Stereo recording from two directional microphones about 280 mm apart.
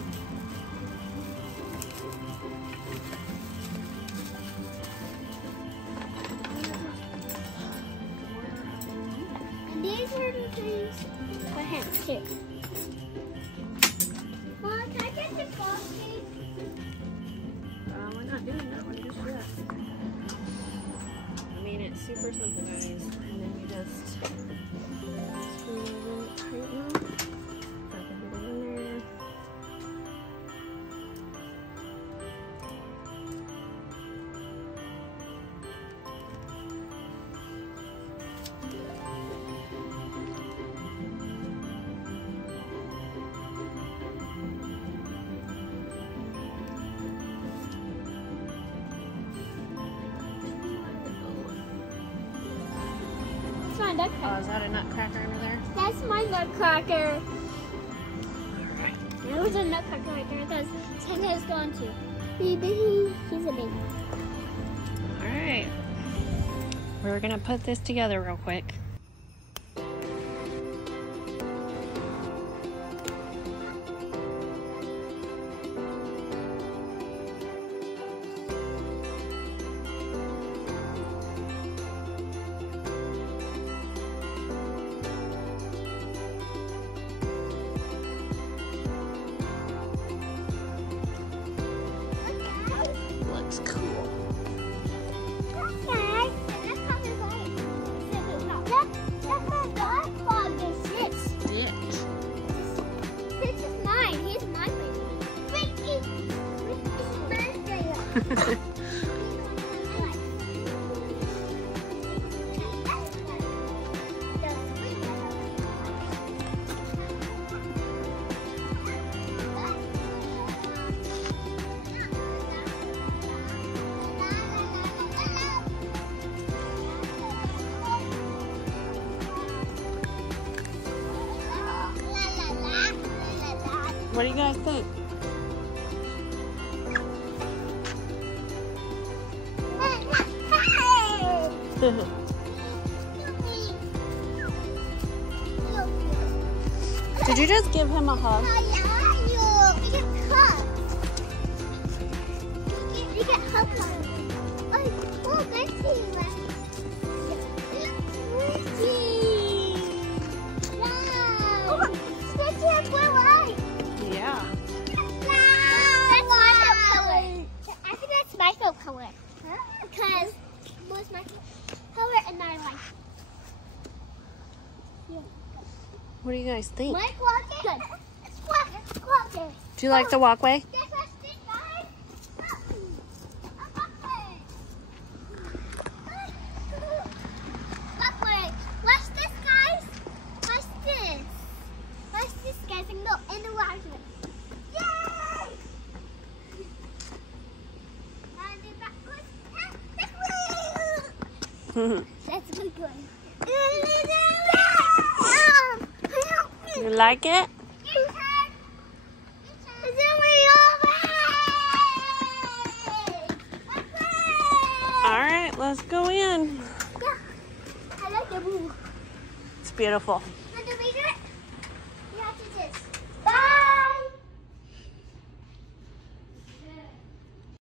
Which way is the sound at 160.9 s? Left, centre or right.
Centre.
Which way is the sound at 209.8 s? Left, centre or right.
Left.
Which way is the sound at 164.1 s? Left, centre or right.
Centre.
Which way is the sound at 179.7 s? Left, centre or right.
Centre.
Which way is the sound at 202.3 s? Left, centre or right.
Centre.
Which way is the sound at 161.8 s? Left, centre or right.
Centre.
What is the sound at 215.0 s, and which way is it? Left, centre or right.
Speech, centre.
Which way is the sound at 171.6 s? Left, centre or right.
Centre.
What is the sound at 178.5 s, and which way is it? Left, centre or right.
Children playing, centre.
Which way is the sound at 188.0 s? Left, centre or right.
Right.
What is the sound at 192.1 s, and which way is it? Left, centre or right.
Children playing, right.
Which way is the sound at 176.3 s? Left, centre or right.
Centre.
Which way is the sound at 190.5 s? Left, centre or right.
Right.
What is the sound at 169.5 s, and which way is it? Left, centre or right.
Children playing, right.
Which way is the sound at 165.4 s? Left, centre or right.
Right.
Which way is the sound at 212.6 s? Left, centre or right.
Centre.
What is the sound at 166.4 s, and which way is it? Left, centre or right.
Children playing, left.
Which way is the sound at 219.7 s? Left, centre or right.
Centre.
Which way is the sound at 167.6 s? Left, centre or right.
Left.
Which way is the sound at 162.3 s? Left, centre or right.
Centre.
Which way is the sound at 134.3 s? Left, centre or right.
Left.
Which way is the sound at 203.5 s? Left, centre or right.
Right.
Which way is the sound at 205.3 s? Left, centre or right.
Centre.